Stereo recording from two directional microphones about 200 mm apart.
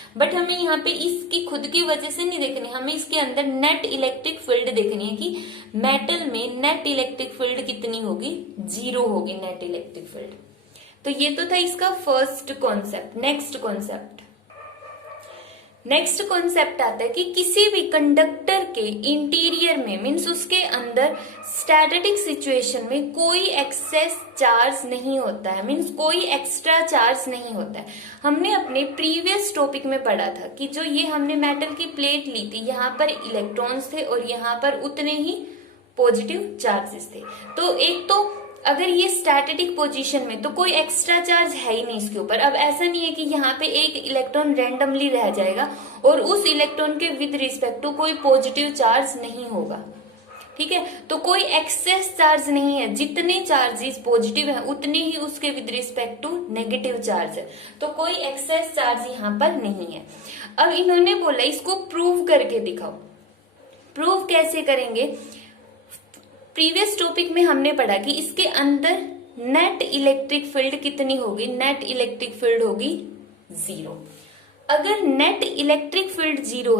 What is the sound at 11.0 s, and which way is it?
A woman's voice, 40° right (ahead or behind).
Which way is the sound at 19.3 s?
45° right (ahead or behind).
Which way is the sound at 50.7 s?
40° right (ahead or behind).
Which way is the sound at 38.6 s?
40° right (ahead or behind).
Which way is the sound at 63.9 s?
35° right (ahead or behind).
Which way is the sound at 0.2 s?
20° right (ahead or behind).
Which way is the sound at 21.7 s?
40° right (ahead or behind).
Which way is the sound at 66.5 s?
40° right (ahead or behind).